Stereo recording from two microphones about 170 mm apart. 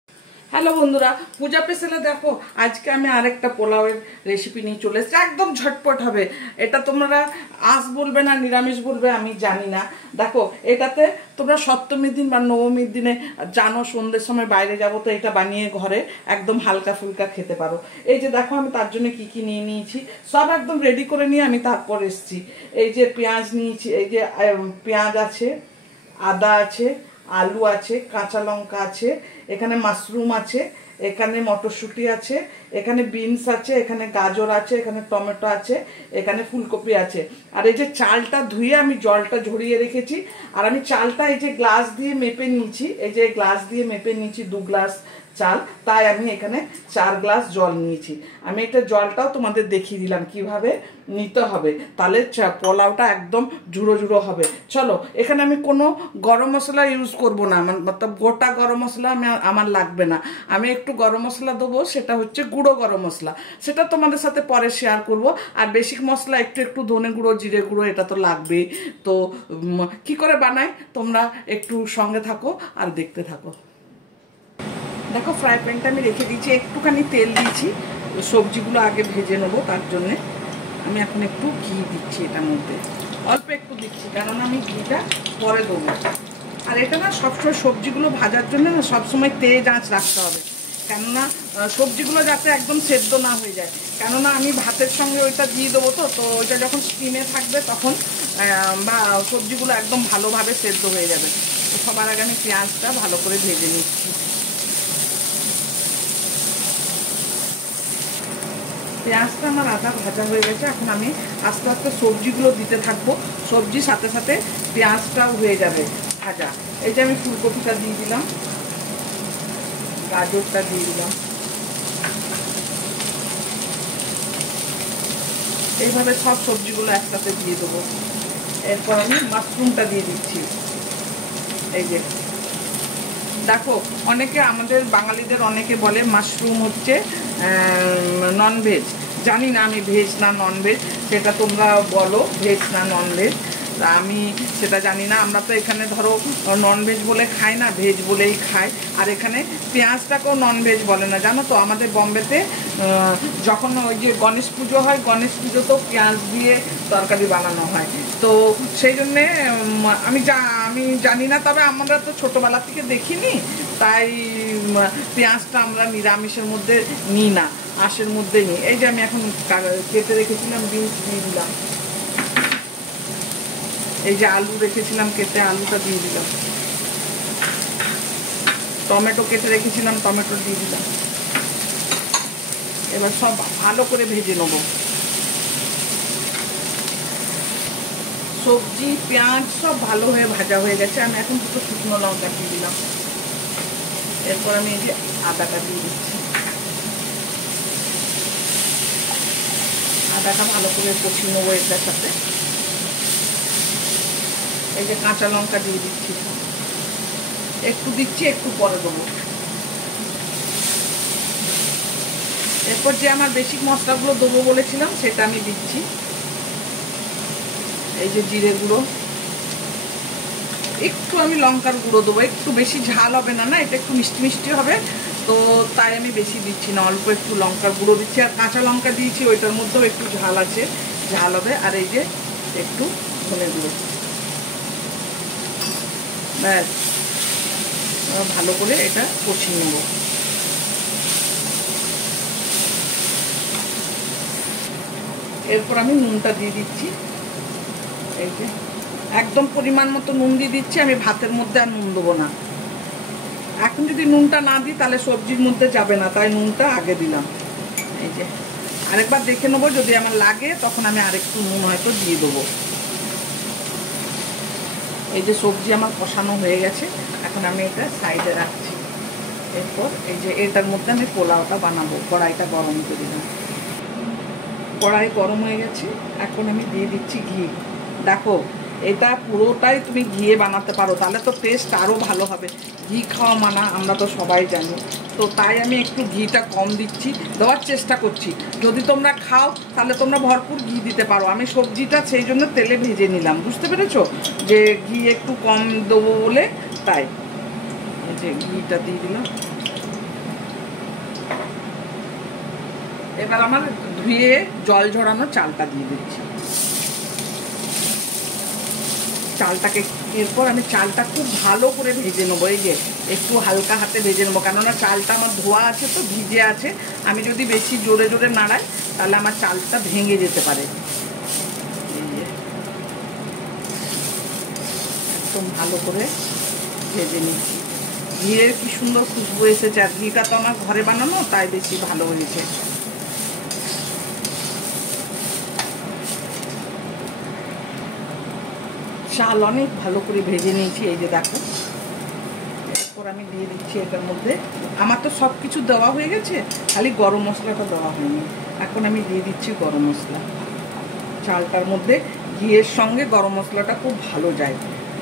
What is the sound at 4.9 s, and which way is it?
A woman's voice, 60° left (ahead or behind).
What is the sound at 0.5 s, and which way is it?
A woman's voice, 40° left (ahead or behind).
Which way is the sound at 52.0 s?
40° left (ahead or behind).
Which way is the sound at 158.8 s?
70° left (ahead or behind).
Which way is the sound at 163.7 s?
50° left (ahead or behind).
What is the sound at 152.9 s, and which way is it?
Speech, 40° left (ahead or behind).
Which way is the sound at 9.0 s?
30° left (ahead or behind).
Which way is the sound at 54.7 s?
35° left (ahead or behind).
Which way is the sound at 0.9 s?
60° left (ahead or behind).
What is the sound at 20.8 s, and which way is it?
Speech, 45° left (ahead or behind).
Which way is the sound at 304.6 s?
65° left (ahead or behind).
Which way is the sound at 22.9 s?
35° left (ahead or behind).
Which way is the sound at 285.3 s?
55° left (ahead or behind).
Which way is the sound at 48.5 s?
30° left (ahead or behind).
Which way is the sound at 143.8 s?
60° left (ahead or behind).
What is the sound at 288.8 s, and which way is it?
A woman's voice, 65° left (ahead or behind).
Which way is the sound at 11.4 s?
50° left (ahead or behind).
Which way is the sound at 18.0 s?
35° left (ahead or behind).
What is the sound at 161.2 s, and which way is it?
Speech, 60° left (ahead or behind).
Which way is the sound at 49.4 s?
40° left (ahead or behind).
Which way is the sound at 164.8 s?
55° left (ahead or behind).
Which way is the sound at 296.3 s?
45° left (ahead or behind).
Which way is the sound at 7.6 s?
50° left (ahead or behind).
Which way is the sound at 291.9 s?
50° left (ahead or behind).